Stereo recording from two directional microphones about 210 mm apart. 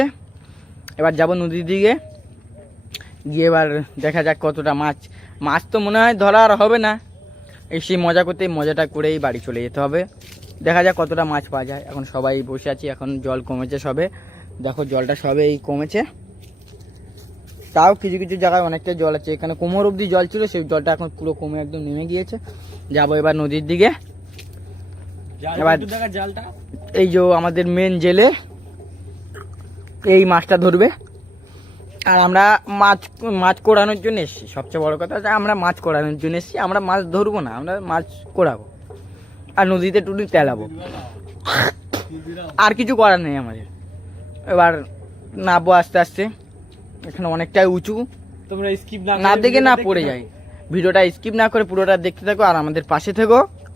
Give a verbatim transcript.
এবার যাব নদীর দিকে গিয়ে এবার দেখা যাক কতটা মাছ মাছ তো মনে হয় ধরা আর হবে না, এই সেই মজা করতে মজাটা করেই বাড়ি চলে যেতে হবে। দেখা যাক কতটা মাছ পাওয়া যায়। এখন সবাই বসে আছি, এখন জল কমেছে সবে, দেখো জলটা সবে এই কমেছে, তাও কিছু কিছু জায়গায় অনেকটা জল আছে। এখানে কোমর অবধি জল ছিল, সেই জলটা এখন পুরো কমে একদম নেমে গিয়েছে। যাবো এবার নদীর দিকে। এবার জালটা এই যে আমাদের মেন জেলে এই মাছটা ধরবে, আর আমরা মাছ মাছ কোড়ানোর জন্য এসেছি। সবচেয়ে বড় কথা হচ্ছে আমরা মাছ কোড়ানোর জন্য এসেছি, আমরা মাছ ধরবো না, আমরা মাছ কোড়াবো আর নদীতে টুটি তেলাবো, আর কিছু করার নেই আমাদের। এবার নামবো আস্তে আস্তে, এখানে অনেকটাই উঁচু, তোমরা স্কিপ না দেখে না পড়ে যায়। ভিডিওটা স্কিপ না করে পুরোটা দেখতে থাকো আর আমাদের পাশে থেকো।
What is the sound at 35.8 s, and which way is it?
A man's voice, 5° left (ahead or behind).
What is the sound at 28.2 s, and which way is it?
Speech, 20° right (ahead or behind).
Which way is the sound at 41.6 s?
20° right (ahead or behind).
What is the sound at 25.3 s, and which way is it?
A man's voice, 35° right (ahead or behind).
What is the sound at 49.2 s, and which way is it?
A man's voice, centre (ahead or behind).